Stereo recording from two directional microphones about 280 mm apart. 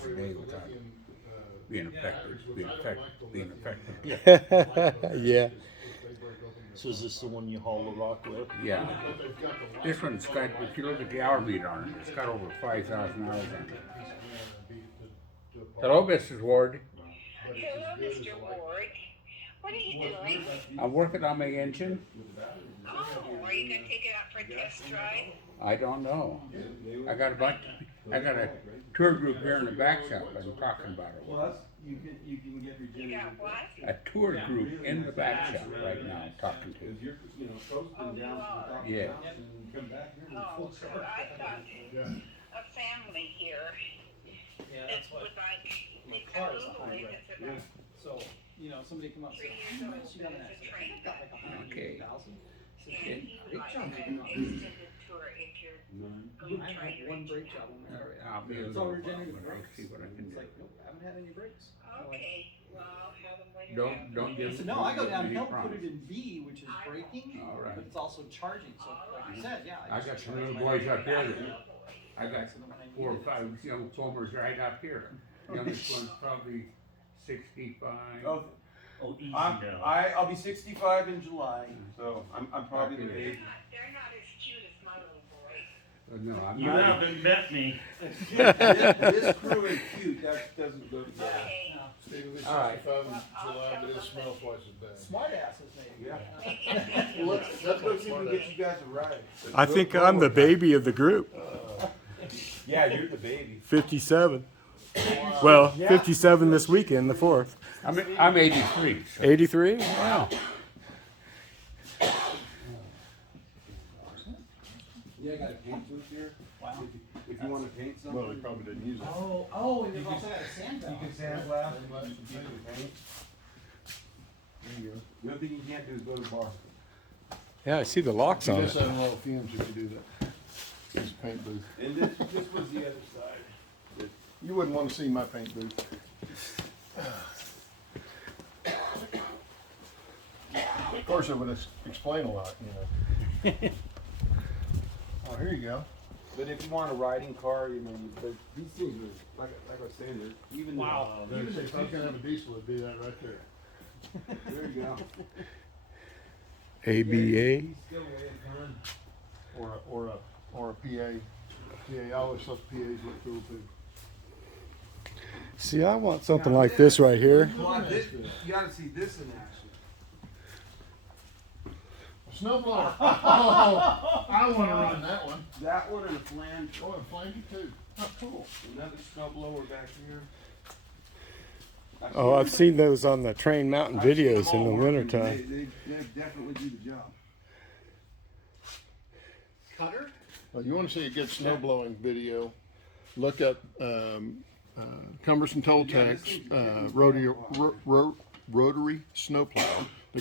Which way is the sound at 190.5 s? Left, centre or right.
Left.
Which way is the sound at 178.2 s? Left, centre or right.
Left.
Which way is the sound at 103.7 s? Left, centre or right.
Centre.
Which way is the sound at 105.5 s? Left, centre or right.
Centre.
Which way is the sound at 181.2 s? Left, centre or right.
Centre.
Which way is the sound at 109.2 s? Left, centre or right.
Centre.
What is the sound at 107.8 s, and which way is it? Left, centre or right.
A man's voice, centre.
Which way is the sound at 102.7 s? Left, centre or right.
Right.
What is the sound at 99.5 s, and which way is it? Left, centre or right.
A man's voice, centre.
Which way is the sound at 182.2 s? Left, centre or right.
Centre.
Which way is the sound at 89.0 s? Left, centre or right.
Centre.